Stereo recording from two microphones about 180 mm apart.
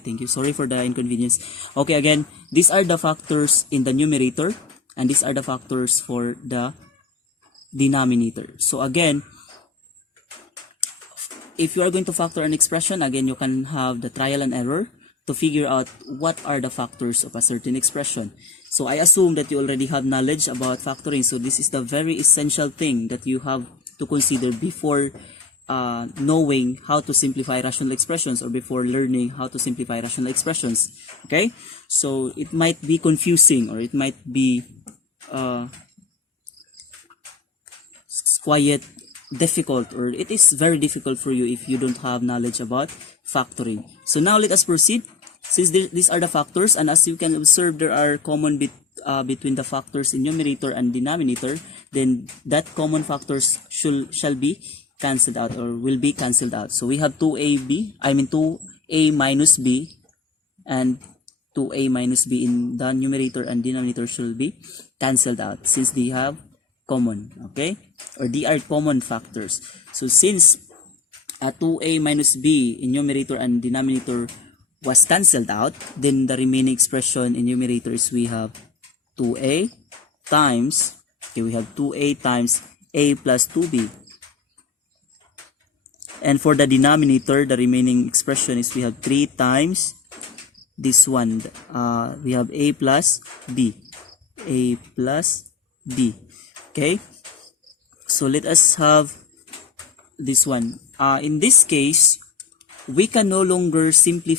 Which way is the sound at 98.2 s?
45° left (ahead or behind).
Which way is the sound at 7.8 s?
30° left (ahead or behind).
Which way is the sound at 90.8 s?
40° left (ahead or behind).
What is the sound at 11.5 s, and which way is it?
Speech, 35° left (ahead or behind).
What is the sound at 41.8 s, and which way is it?
Speech, 30° left (ahead or behind).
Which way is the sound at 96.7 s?
35° left (ahead or behind).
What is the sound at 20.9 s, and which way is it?
Speech, 30° left (ahead or behind).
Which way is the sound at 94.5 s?
50° left (ahead or behind).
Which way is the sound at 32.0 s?
30° left (ahead or behind).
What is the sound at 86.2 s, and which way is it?
Speech, 50° left (ahead or behind).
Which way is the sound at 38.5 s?
35° left (ahead or behind).